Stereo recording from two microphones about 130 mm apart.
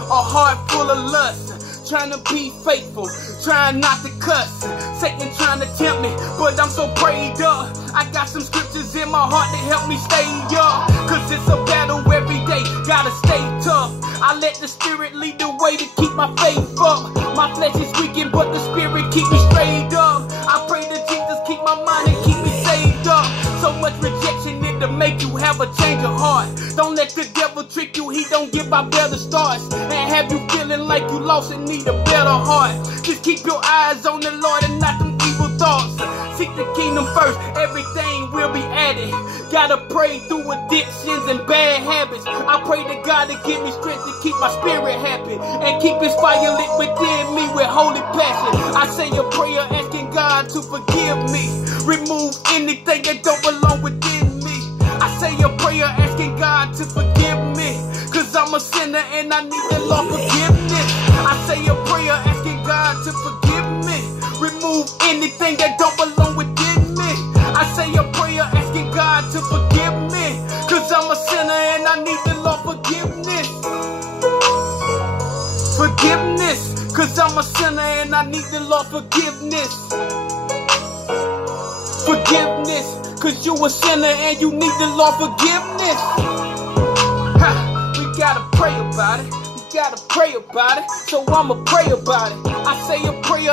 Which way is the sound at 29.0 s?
30° right (ahead or behind).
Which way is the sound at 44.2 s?
35° right (ahead or behind).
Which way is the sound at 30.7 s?
35° right (ahead or behind).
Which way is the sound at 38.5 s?
35° right (ahead or behind).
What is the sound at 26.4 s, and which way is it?
Speech, 30° right (ahead or behind).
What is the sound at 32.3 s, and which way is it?
Speech, centre (ahead or behind).